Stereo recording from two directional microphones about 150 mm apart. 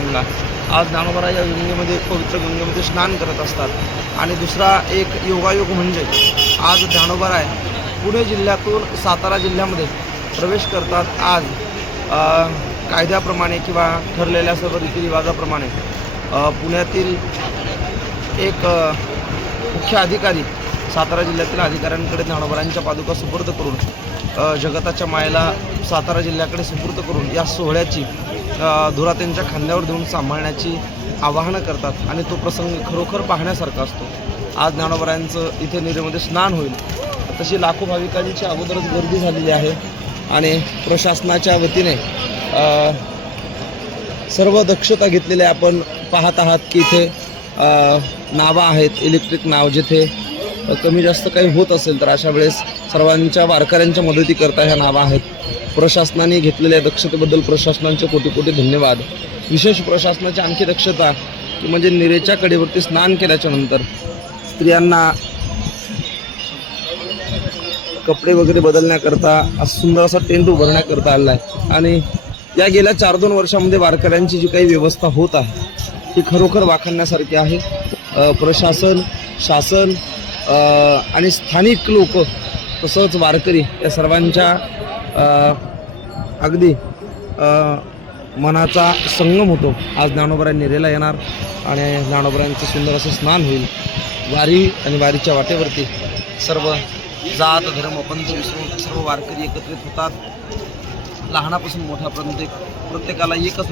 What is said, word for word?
आज ज्ञानोबा या गंगेमध्ये पवित्र गंगेमध्ये स्नान करत असतात। आणि दुसरा एक योगायोग म्हणजे आज ज्ञानोबा पुणे जिल्ह्यातून सातारा जिल्ह्यामध्ये प्रवेश करतात। आज कायद्याप्रमाणे किंवा ठरलेल्या सर्व रीतिरिवाजाप्रमाणे पुण्यातील एक मुख्य अधिकारी सातारा जिल्ह्यातील अधिकाऱ्यांकडे ज्ञानोबांच्या पादुका सुपूर्द करून जगताच्या मायेला सातारा जिल्ह्याकडे सुपूर्द करून या सोहळ्याची धुरा त्यांच्या खांद्यावर देऊन सांभाळण्याची आवाहनं करतात। आणि तो प्रसंग खरोखर पाहण्यासारखा असतो। आज ज्ञानोबांचं इथे निरेमध्ये स्नान होईल, तशी लाखो भाविकांची अगोदरच गर्दी झालेली आहे। आणि प्रशासनाच्या वतीने सर्व दक्षता घेतलेल्या आपण पाहत आहात की इथे नावा आहेत, इलेक्ट्रिक नाव, जिथे कमी जास्त काही होत असेल तर अशा वेळेस सर्वांच्या वारकऱ्यांच्या मदतीकरता ह्या नावा आहेत। प्रशासनाने घेतलेल्या दक्षतेबद्दल प्रशासनाचे कोटी कोटी धन्यवाद। विशेष प्रशासनाची आणखी दक्षता की म्हणजे निरेच्या कडेवरती स्नान केल्याच्या नंतर स्त्रियांना कपडे वगैरे बदलण्याकरता सुंदर असा टेंट उभारण्याकरता आला आहे। आणि या गेल्या चार दोन वर्षामध्ये वारकऱ्यांची जी काही व्यवस्था होत आहे ती खरोखर वाखाणण्यासारखी आहे। प्रशासन, शासन आणि स्थानिक लोक तसंच वारकरी या सर्वांच्या अगदी मनाचा संगम होतो। आज ज्ञानोबा निरेला येणार आणि ज्ञानोबांचं सुंदर असं स्नान होईल। वारी आणि वारीच्या वाटेवरती सर्व जात धर्म पंथ विसरून सर्व वारकरी एकत्रित होतात। लहानापासून मोठ्यापर्यंत प्रत्येकाला एकच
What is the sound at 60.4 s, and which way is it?
Speech, 90° left.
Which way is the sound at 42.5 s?
55° left (ahead or behind).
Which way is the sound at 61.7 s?
70° left (ahead or behind).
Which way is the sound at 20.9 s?
15° left (ahead or behind).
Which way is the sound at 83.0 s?
90° left.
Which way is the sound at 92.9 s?
90° left.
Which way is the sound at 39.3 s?
55° left (ahead or behind).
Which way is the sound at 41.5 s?
90° left.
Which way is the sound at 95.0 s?
65° left (ahead or behind).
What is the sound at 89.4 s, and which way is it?
Speech, 80° left.